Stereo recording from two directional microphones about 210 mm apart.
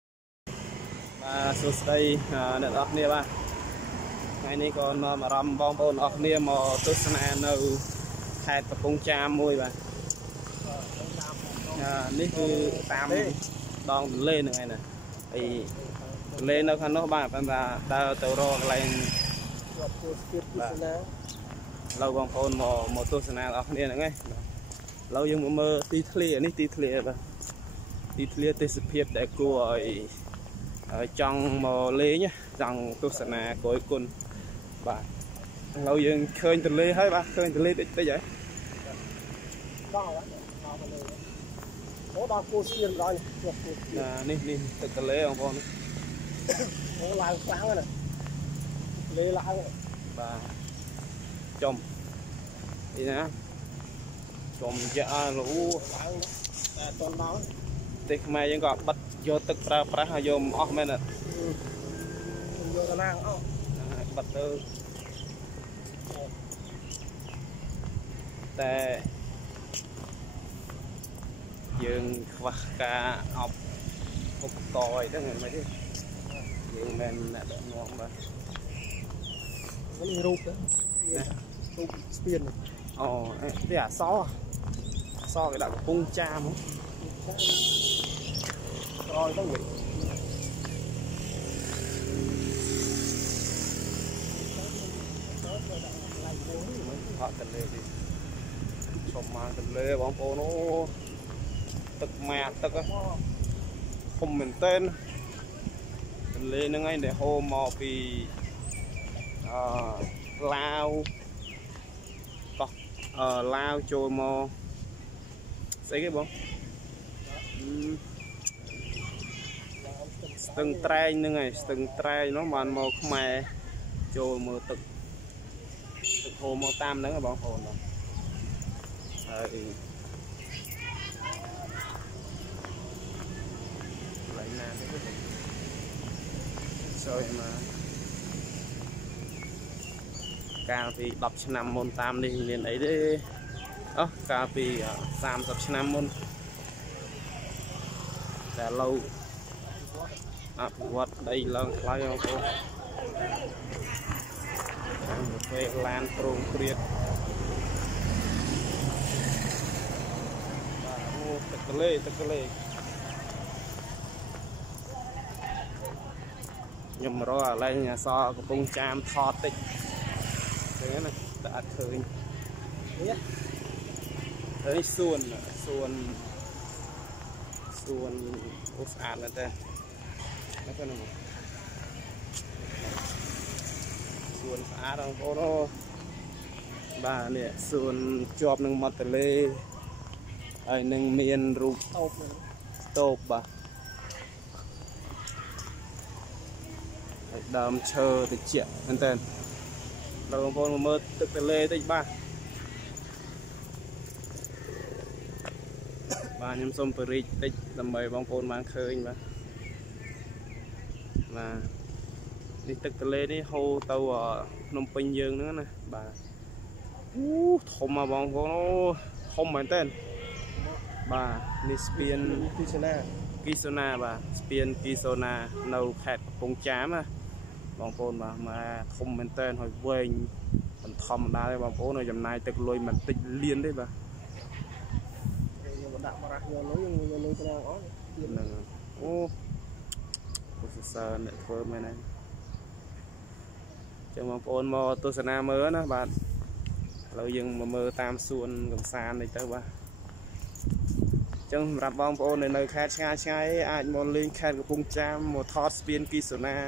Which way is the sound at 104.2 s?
5° right (ahead or behind).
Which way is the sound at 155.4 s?
5° right (ahead or behind).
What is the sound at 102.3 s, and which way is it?
Speech, 5° right (ahead or behind).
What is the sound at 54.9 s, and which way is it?
Speech, 5° right (ahead or behind).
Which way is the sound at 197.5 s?
15° right (ahead or behind).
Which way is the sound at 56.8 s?
35° left (ahead or behind).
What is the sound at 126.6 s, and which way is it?
Speech, 5° right (ahead or behind).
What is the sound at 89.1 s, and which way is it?
Speech, 5° left (ahead or behind).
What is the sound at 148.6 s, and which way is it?
Speech, centre (ahead or behind).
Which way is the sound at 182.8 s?
55° left (ahead or behind).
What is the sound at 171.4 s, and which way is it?
Speech, 15° right (ahead or behind).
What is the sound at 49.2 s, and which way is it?
Speech, 25° left (ahead or behind).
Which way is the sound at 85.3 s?
15° right (ahead or behind).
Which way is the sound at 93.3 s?
50° right (ahead or behind).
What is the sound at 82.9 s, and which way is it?
Speech, 15° right (ahead or behind).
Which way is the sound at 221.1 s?
10° right (ahead or behind).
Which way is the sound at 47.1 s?
40° left (ahead or behind).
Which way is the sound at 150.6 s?
5° right (ahead or behind).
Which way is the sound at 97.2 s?
5° right (ahead or behind).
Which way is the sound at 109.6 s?
Centre (ahead or behind).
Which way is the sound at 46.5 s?
40° left (ahead or behind).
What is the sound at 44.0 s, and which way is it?
Speech, 10° right (ahead or behind).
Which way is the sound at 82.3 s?
15° left (ahead or behind).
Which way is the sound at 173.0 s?
30° right (ahead or behind).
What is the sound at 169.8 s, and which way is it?
Vehicle, 40° right (ahead or behind).